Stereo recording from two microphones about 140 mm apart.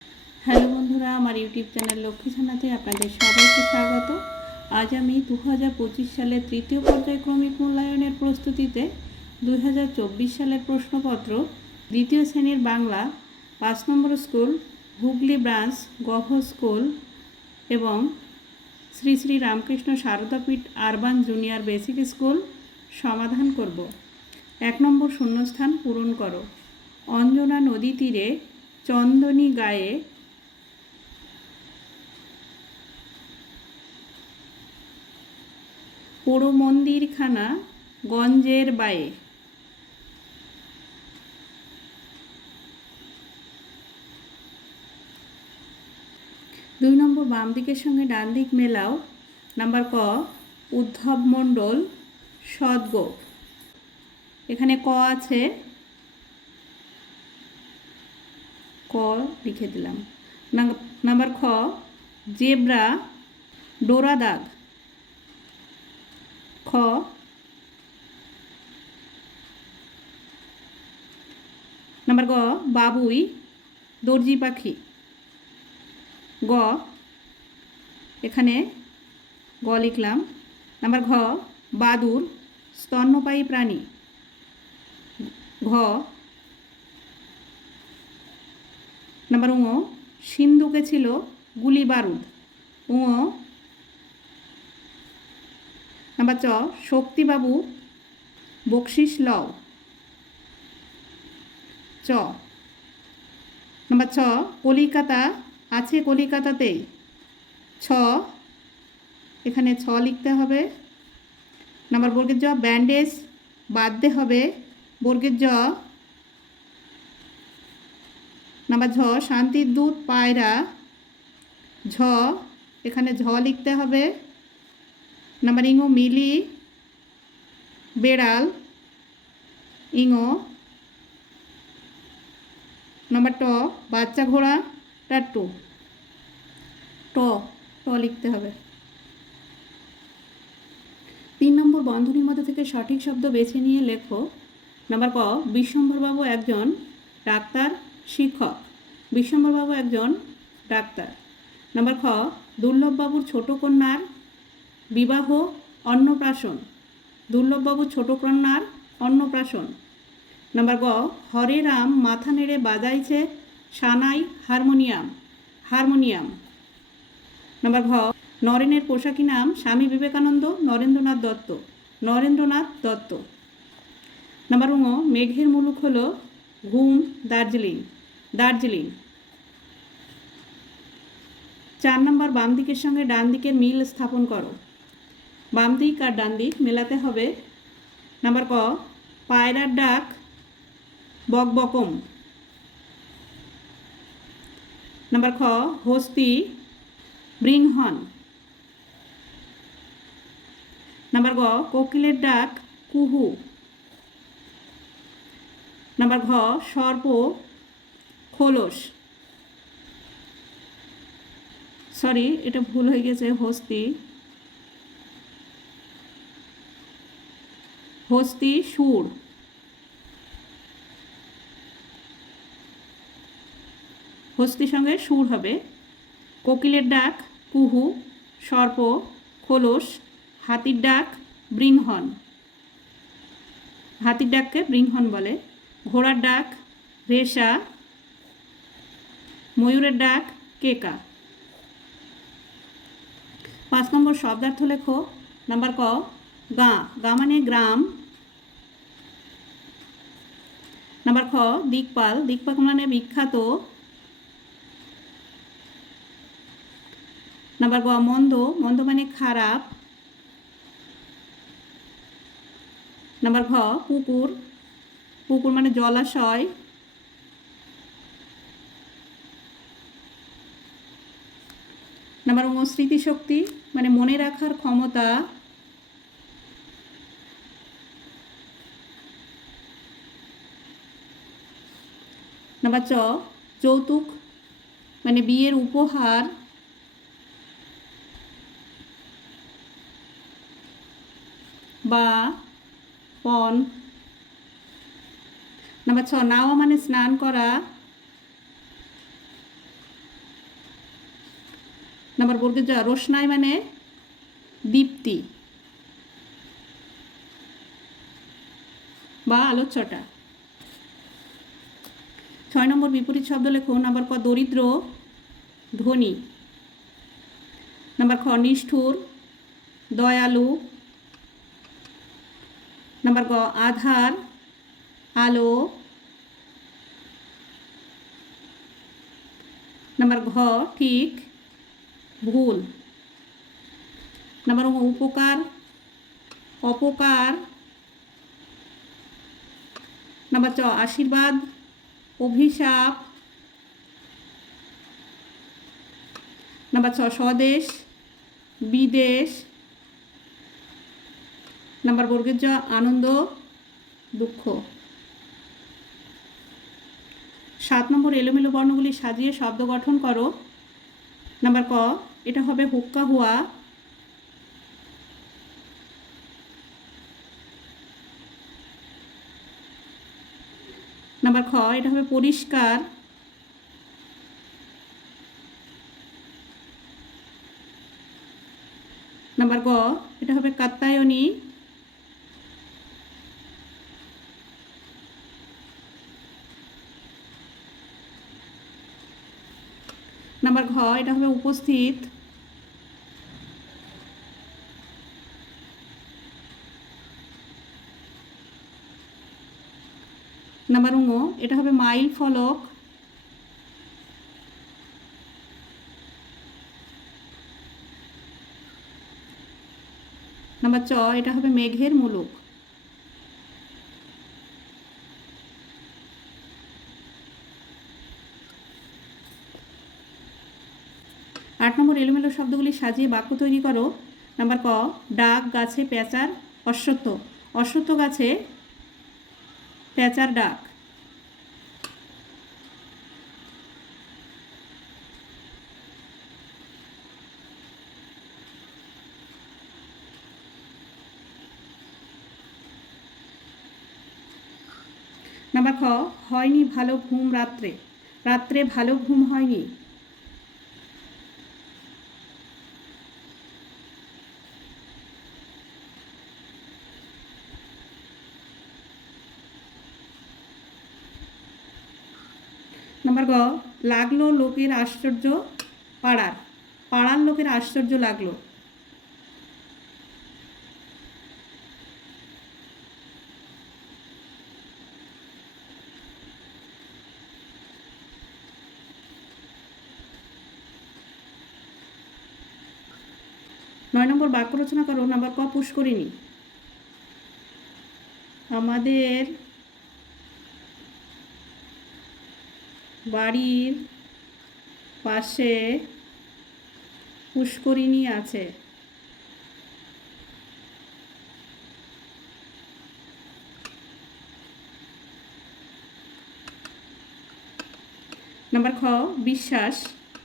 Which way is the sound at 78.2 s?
65° left (ahead or behind).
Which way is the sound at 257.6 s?
60° left (ahead or behind).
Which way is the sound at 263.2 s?
65° left (ahead or behind).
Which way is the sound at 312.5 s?
70° left (ahead or behind).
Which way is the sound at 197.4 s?
60° left (ahead or behind).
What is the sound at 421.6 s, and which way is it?
Speech, 60° left (ahead or behind).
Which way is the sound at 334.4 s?
55° left (ahead or behind).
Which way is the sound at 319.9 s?
65° left (ahead or behind).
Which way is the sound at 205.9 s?
60° left (ahead or behind).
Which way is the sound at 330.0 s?
65° left (ahead or behind).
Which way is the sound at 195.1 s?
55° left (ahead or behind).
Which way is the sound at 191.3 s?
60° left (ahead or behind).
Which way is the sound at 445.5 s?
70° left (ahead or behind).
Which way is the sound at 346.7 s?
65° left (ahead or behind).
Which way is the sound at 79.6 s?
70° left (ahead or behind).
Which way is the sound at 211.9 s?
60° left (ahead or behind).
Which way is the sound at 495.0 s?
75° left (ahead or behind).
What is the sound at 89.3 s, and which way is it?
A woman's voice, 70° left (ahead or behind).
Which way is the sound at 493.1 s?
80° left.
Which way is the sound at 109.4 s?
70° left (ahead or behind).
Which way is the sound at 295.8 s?
65° left (ahead or behind).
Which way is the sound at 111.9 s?
70° left (ahead or behind).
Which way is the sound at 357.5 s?
60° left (ahead or behind).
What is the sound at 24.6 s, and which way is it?
A woman's voice, 65° left (ahead or behind).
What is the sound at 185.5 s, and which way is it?
Speech, 55° left (ahead or behind).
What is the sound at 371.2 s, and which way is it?
A woman's voice, 60° left (ahead or behind).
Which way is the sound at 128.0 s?
70° left (ahead or behind).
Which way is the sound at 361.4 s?
60° left (ahead or behind).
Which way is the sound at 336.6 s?
60° left (ahead or behind).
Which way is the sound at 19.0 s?
60° left (ahead or behind).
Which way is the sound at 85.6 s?
75° left (ahead or behind).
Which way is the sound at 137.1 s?
70° left (ahead or behind).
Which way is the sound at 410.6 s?
60° left (ahead or behind).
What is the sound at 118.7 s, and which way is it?
Speech, 70° left (ahead or behind).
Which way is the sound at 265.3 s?
60° left (ahead or behind).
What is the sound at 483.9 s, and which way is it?
Speech, 75° left (ahead or behind).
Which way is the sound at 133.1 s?
70° left (ahead or behind).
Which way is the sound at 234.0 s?
60° left (ahead or behind).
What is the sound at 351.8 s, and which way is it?
Speech, 65° left (ahead or behind).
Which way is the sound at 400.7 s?
60° left (ahead or behind).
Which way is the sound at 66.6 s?
70° left (ahead or behind).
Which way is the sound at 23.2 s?
65° left (ahead or behind).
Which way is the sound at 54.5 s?
70° left (ahead or behind).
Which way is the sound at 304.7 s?
60° left (ahead or behind).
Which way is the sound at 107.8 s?
75° left (ahead or behind).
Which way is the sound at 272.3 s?
65° left (ahead or behind).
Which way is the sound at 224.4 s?
60° left (ahead or behind).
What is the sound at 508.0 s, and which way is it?
Speech, 90° left.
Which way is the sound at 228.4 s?
65° left (ahead or behind).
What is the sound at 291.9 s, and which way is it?
Speech, 55° left (ahead or behind).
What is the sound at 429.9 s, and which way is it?
Speech, 60° left (ahead or behind).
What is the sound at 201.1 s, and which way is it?
Speech, 60° left (ahead or behind).